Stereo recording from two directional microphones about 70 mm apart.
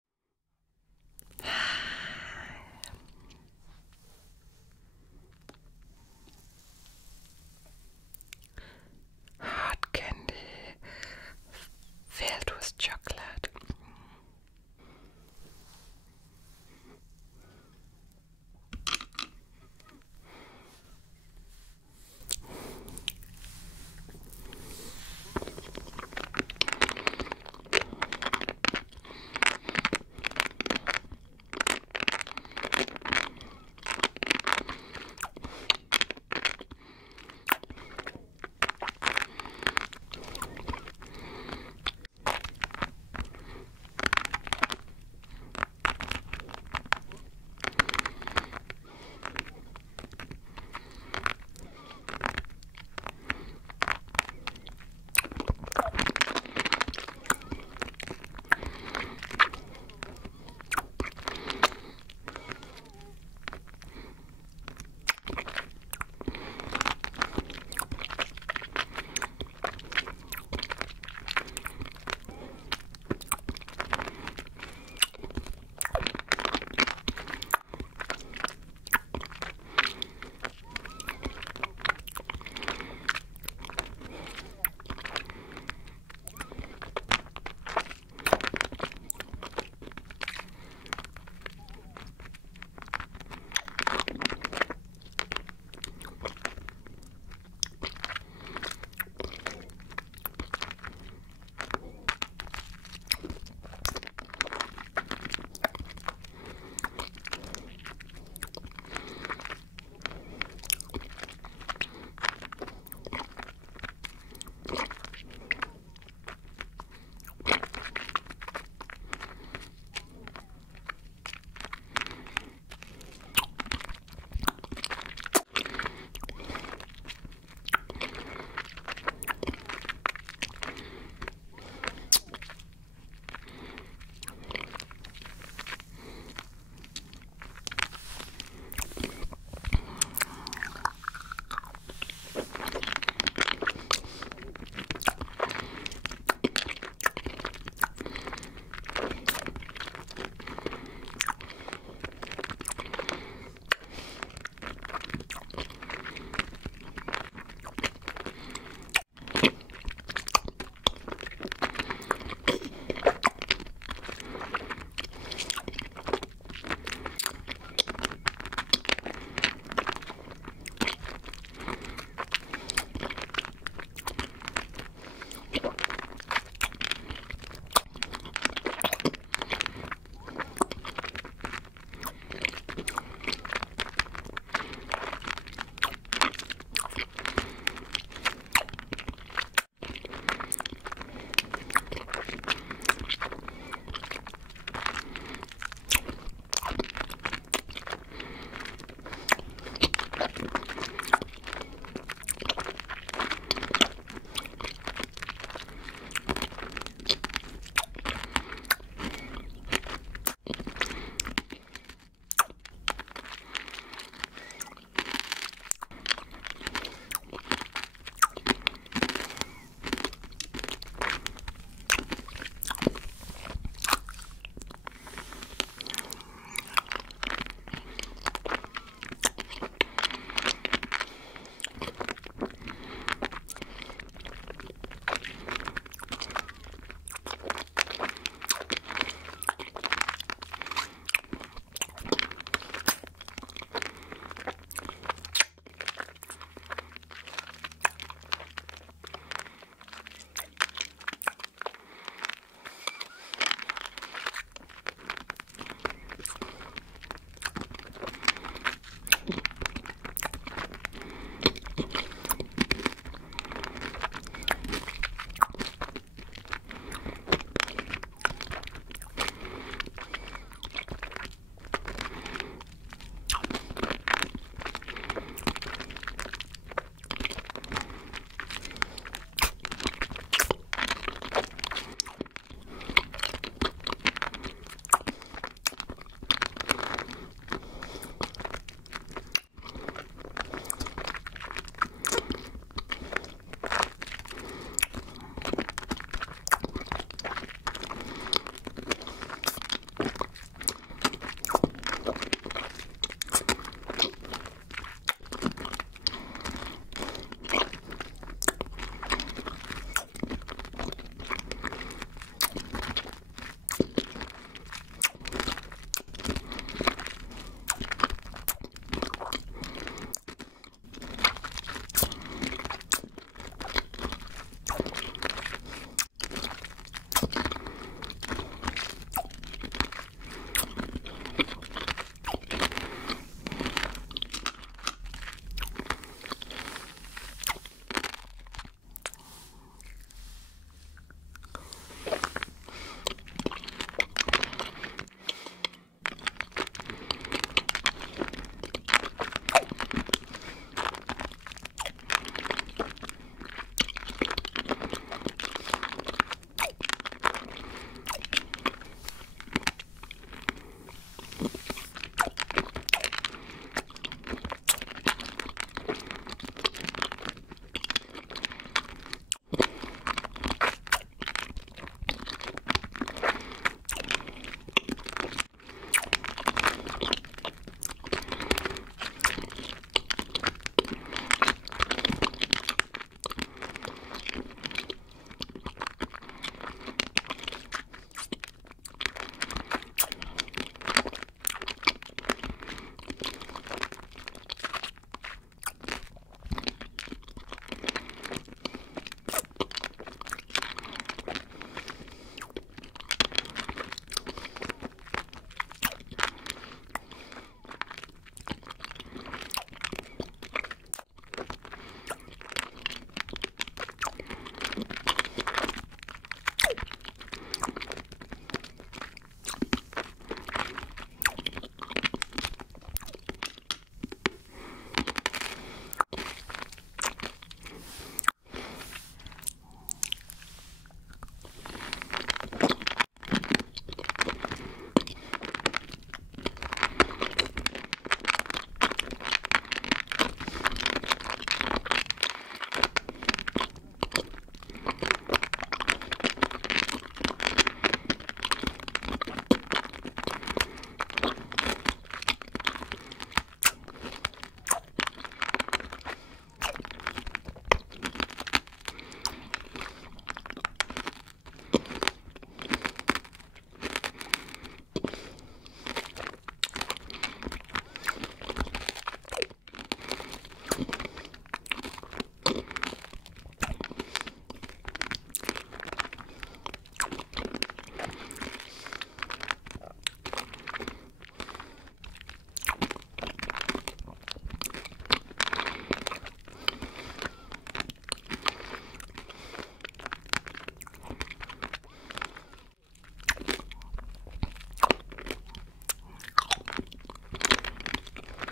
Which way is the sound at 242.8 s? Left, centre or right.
Right.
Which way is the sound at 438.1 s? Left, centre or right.
Centre.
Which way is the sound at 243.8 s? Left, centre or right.
Centre.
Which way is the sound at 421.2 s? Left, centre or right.
Centre.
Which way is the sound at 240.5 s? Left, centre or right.
Right.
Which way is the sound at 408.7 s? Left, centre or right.
Centre.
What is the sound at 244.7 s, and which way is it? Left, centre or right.
Crunch, right.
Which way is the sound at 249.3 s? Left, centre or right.
Centre.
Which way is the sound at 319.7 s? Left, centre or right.
Left.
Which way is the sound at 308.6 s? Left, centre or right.
Left.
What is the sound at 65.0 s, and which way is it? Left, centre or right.
Crunch, right.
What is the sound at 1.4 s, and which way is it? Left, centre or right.
Gasp, centre.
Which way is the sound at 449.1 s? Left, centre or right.
Centre.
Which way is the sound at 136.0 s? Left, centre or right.
Centre.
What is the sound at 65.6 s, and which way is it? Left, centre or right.
Biting, right.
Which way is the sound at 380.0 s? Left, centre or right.
Centre.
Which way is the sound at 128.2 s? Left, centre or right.
Centre.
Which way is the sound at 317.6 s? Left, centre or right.
Left.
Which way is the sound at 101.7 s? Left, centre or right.
Left.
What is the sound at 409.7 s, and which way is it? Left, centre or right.
Crunch, centre.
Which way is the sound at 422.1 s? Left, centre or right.
Left.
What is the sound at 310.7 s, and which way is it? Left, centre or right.
Crumpling, left.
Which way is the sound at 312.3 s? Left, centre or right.
Left.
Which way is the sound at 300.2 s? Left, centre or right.
Left.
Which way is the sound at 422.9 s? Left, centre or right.
Centre.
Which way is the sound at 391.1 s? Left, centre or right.
Centre.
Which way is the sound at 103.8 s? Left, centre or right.
Left.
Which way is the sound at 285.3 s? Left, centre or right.
Left.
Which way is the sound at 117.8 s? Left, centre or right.
Left.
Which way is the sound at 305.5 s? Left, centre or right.
Left.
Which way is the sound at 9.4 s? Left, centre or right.
Centre.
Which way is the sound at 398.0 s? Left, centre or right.
Centre.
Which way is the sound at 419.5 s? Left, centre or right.
Left.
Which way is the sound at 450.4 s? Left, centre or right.
Left.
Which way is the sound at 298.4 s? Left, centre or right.
Left.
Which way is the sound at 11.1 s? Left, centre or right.
Centre.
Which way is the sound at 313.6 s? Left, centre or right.
Left.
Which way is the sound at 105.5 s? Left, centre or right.
Left.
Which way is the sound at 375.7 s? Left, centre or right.
Centre.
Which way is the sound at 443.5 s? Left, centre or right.
Centre.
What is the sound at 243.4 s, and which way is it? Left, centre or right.
Crumpling, right.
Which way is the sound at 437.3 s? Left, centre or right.
Centre.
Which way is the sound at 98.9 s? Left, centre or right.
Left.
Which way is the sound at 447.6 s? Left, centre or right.
Left.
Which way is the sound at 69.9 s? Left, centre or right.
Right.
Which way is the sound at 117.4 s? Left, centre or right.
Left.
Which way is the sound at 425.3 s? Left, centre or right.
Centre.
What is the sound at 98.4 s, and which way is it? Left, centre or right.
Biting, left.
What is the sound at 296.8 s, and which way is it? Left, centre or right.
Chewing, left.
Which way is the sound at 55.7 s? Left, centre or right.
Centre.